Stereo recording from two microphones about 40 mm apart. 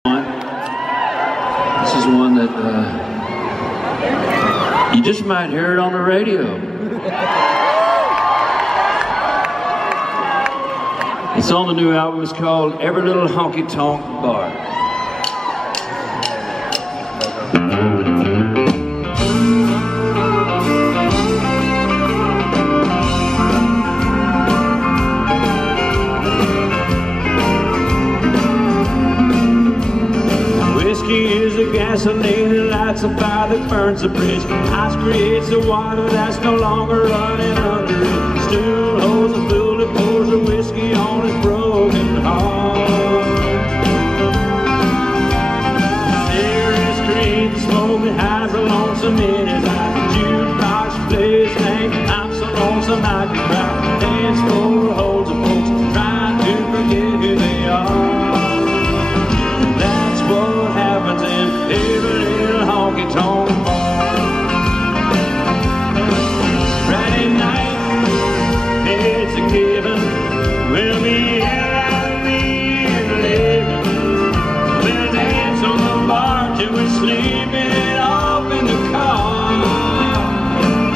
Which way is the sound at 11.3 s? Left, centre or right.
Centre.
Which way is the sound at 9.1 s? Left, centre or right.
Centre.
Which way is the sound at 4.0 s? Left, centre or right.
Centre.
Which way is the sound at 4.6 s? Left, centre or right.
Centre.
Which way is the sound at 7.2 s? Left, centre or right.
Centre.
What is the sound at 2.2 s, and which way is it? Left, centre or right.
Music, centre.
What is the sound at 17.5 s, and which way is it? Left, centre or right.
Music, centre.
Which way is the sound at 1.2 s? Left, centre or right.
Centre.